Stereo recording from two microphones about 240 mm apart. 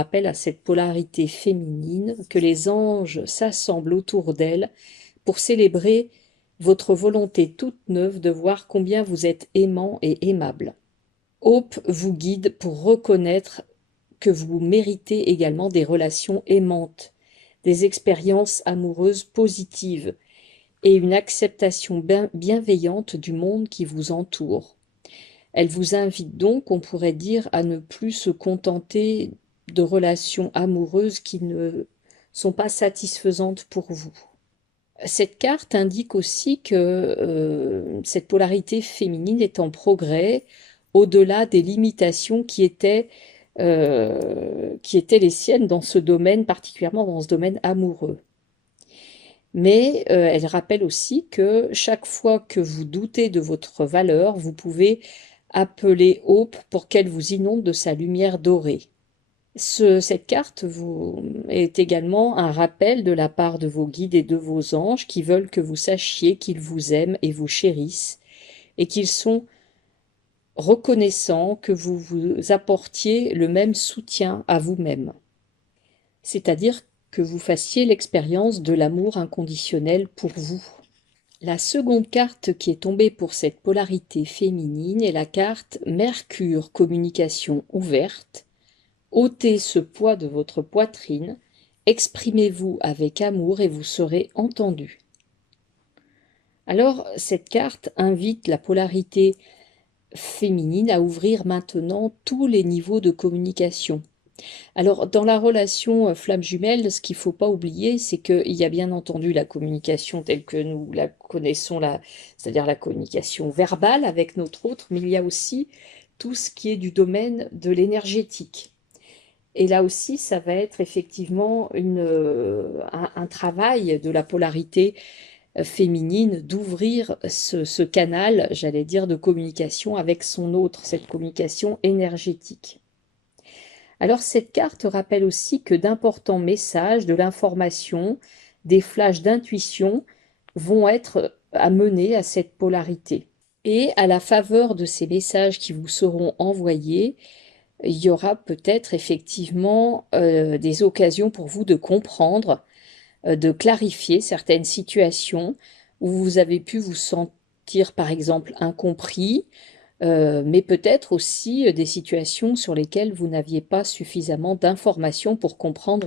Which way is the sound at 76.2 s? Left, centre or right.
Left.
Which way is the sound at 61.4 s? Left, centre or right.
Left.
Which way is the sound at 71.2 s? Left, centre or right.
Left.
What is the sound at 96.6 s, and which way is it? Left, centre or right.
Speech, left.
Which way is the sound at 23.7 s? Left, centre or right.
Left.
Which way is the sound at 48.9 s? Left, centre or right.
Left.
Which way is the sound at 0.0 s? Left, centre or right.
Left.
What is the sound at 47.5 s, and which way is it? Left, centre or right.
Speech, left.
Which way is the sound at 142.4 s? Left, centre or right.
Left.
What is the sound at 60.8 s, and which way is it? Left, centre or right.
Speech, left.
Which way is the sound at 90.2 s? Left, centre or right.
Left.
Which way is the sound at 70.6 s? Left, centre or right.
Left.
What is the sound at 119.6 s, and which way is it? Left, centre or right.
Speech, left.